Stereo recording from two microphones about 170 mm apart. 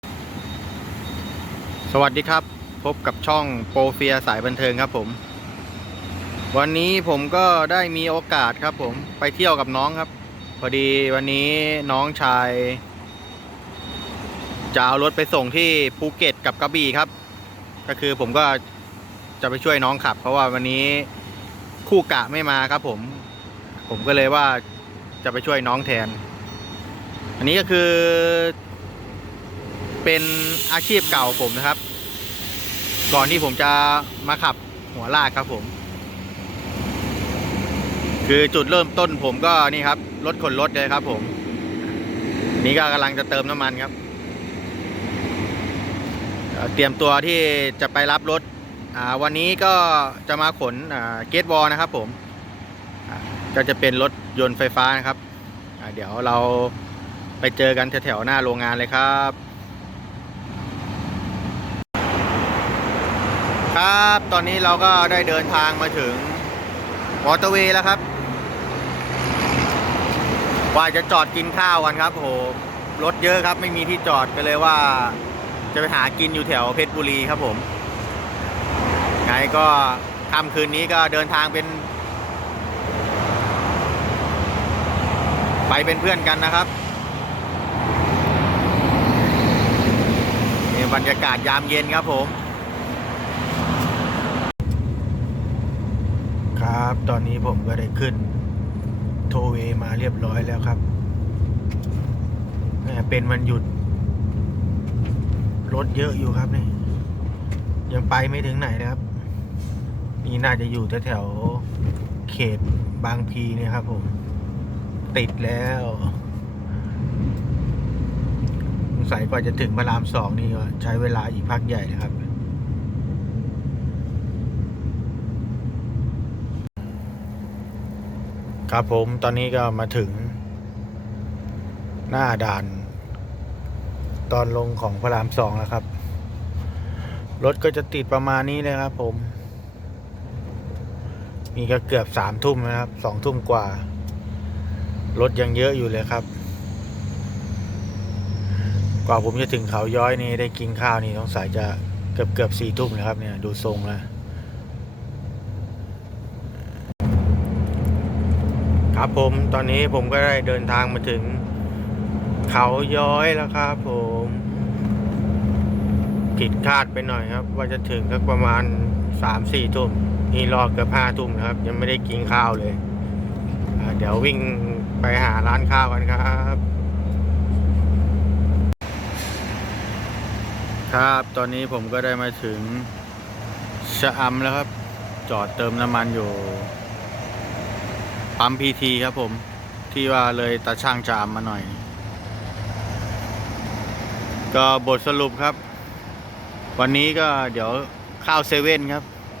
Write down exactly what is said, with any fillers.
สวัสดีครับพบกับช่องโปรเฟียสายบันเทิงครับผมวันนี้ผมก็ได้มีโอกาสครับผมไปเที่ยวกับน้องครับพอดีวันนี้น้องชายจะเอารถไปส่งที่ภูเก็ตกับกระบี่ครับก็คือผมก็จะไปช่วยน้องขับเพราะว่าวันนี้คู่กะไม่มาครับผมผมก็เลยว่าจะไปช่วยน้องแทนอันนี้ก็คือเป็นอาชีพเก่าผมนะครับก่อนที่ผมจะมาขับหัวลากครับผมคือจุดเริ่มต้นผมก็นี่ครับรถขนรถเลยครับผมนี่ก็กำลังจะเติมน้ำมันครับเตรียมตัวที่จะไปรับรถวันนี้ก็จะมาขนเกตบอลนะครับผมก็จะเป็นรถยนต์ไฟฟ้านะครับเดี๋ยวเราไปเจอกันแถวๆหน้าโรงงานเลยครับครับตอนนี้เราก็ได้เดินทางมาถึงมอเตอร์เวย์แล้วครับว่าจะจอดกินข้าวกันครับโหรถเยอะครับไม่มีที่จอดก็เลยว่าจะไปหากินอยู่แถวเพชรบุรีครับผมไงก็ค่ำคืนนี้ก็เดินทางเป็นไปเป็นเพื่อนกันนะครับนี่บรรยากาศยามเย็นครับผมครับตอนนี้ผมก็ได้ขึ้นโทเวย์มาเรียบร้อยแล้วครับเป็นวันหยุดรถเยอะอยู่ครับนี่ยังไปไม่ถึงไหนนะครับนี่น่าจะอยู่แถวเขตบางพีเนี่ยครับผมติดแล้วสงสัยกว่าจะถึงพระรามสองนี่ก็ใช้เวลาอีกพักใหญ่นะครับครับผมตอนนี้ก็มาถึงหน้าด่านตอนลงของพระรามสองแล้วครับรถก็จะติดประมาณนี้เลยครับผมนี่ก็เกือบสามทุ่มนะครับสองทุ่มกว่ารถยังเยอะอยู่เลยครับกว่าผมจะถึงเขาย้อยนี่ได้กินข้าวนี่ต้องสายจะเกือบเกือบสี่ทุ่มนะครับเนี่ยดูทรงแล้วครับผมตอนนี้ผมก็ได้เดินทางมาถึงเขาย้อยแล้วครับผมผิดคาดไปหน่อยครับว่าจะถึงสักประมาณสามสี่ทุ่มนี่รอเกือบห้าทุ่มนะครับยังไม่ได้กินข้าวเลยเดี๋ยววิ่งไปหาร้านข้าวกันครับครับตอนนี้ผมก็ได้มาถึงชะอำแล้วครับจอดเติมน้ำมันอยู่ปั๊มพีทีครับผมที่ว่าเลยตาช่างจามมาหน่อยก็บทสรุปครับวันนี้ก็เดี๋ยวข้าวเซเว่นครับ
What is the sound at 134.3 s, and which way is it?
Speech, 20° left (ahead or behind).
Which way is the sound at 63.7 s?
5° left (ahead or behind).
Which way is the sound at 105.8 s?
5° left (ahead or behind).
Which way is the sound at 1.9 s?
5° left (ahead or behind).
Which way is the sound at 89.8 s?
50° left (ahead or behind).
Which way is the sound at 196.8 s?
5° left (ahead or behind).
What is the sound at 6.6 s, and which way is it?
Speech, 5° left (ahead or behind).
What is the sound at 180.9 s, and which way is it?
Speech, centre (ahead or behind).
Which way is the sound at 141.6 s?
5° left (ahead or behind).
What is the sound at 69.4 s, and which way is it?
Vehicle, 55° left (ahead or behind).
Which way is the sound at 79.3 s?
10° left (ahead or behind).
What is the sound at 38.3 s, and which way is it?
Speech, 5° left (ahead or behind).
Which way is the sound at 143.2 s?
25° left (ahead or behind).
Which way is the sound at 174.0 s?
10° left (ahead or behind).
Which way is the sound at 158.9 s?
5° left (ahead or behind).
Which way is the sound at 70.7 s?
10° left (ahead or behind).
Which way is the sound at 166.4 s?
10° left (ahead or behind).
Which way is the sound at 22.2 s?
5° left (ahead or behind).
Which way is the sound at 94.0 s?
25° left (ahead or behind).